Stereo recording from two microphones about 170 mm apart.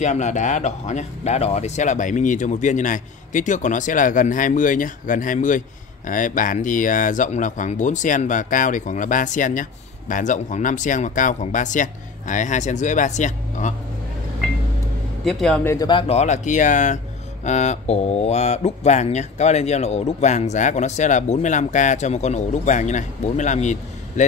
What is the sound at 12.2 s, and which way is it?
Speech, 45° left (ahead or behind).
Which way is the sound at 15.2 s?
Centre (ahead or behind).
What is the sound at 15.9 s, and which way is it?
Speech, 35° left (ahead or behind).